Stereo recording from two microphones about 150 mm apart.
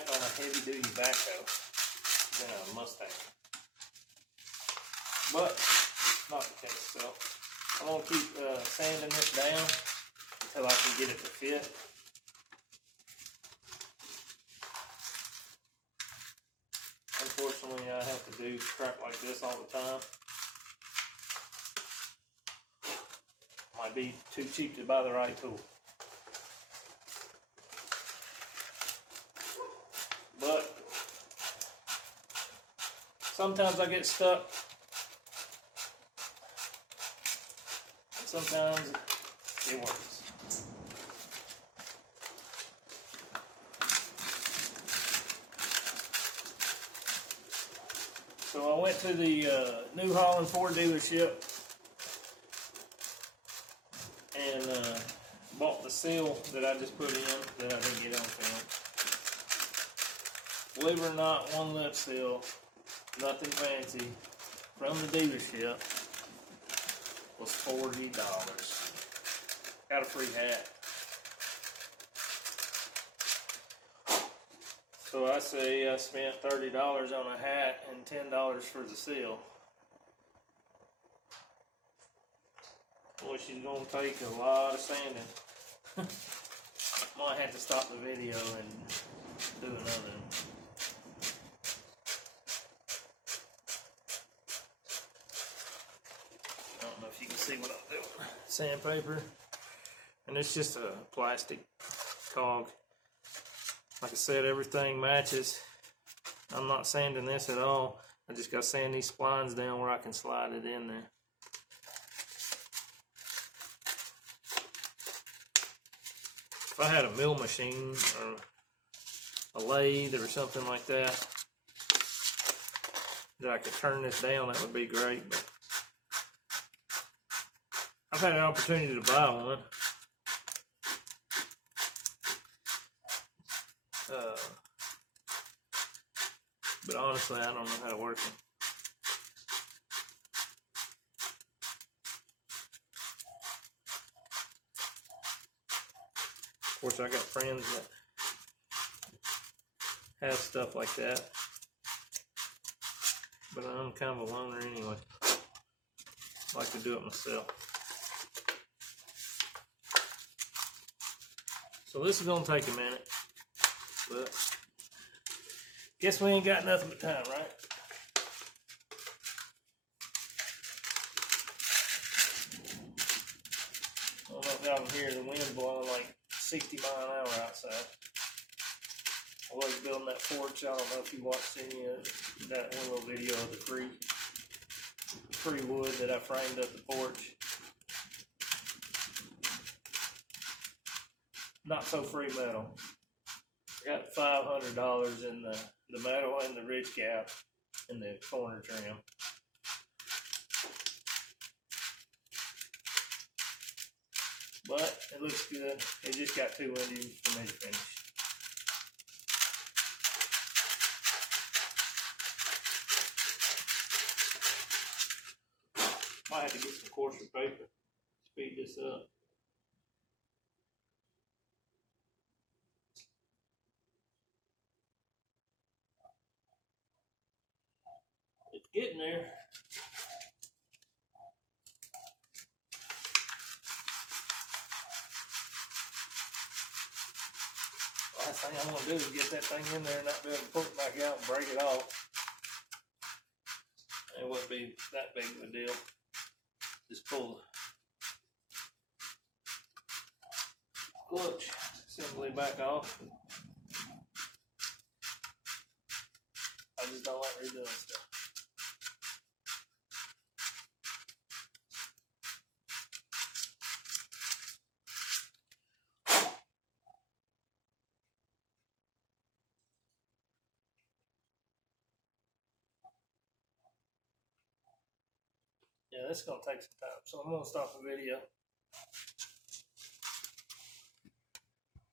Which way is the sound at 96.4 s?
5° right (ahead or behind).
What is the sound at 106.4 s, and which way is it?
Speech, 25° right (ahead or behind).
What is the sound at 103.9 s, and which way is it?
Speech, 25° right (ahead or behind).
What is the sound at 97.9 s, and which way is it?
Speech, 25° right (ahead or behind).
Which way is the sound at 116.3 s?
20° right (ahead or behind).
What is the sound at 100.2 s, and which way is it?
Speech, 20° right (ahead or behind).